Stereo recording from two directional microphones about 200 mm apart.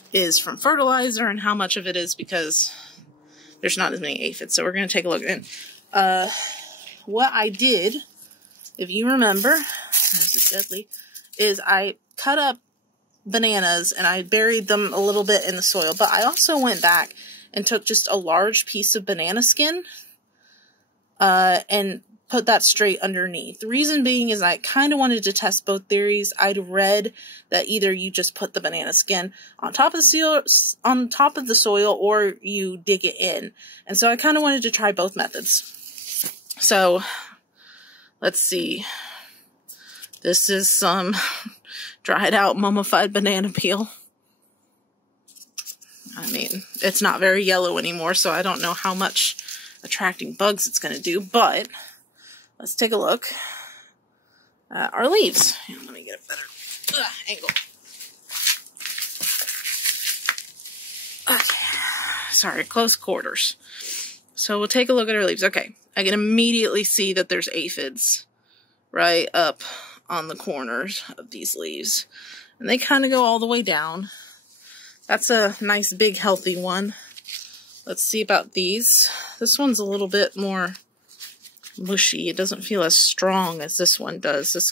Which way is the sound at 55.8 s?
15° left (ahead or behind).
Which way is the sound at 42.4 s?
5° left (ahead or behind).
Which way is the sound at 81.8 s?
5° left (ahead or behind).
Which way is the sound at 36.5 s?
5° left (ahead or behind).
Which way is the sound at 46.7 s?
Centre (ahead or behind).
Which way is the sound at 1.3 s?
10° left (ahead or behind).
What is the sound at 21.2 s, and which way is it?
Speech, 10° right (ahead or behind).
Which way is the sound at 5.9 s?
10° right (ahead or behind).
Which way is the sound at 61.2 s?
15° left (ahead or behind).